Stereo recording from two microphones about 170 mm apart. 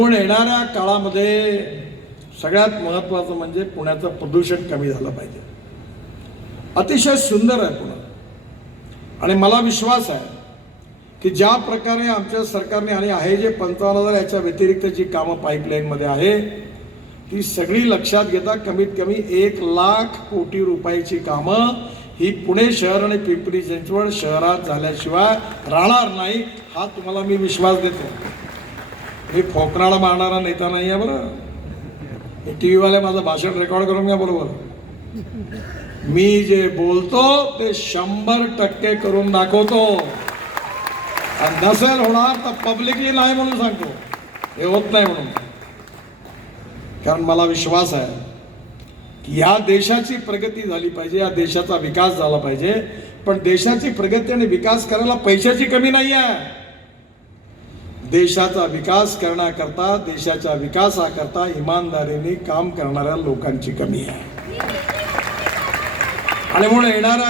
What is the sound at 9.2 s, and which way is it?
A man's voice, 40° left (ahead or behind).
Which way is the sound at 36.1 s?
35° left (ahead or behind).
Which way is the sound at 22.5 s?
40° left (ahead or behind).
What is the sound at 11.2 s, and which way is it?
A man's voice, 40° left (ahead or behind).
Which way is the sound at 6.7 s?
35° left (ahead or behind).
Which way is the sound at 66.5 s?
30° left (ahead or behind).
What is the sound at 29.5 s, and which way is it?
A man's voice, 35° left (ahead or behind).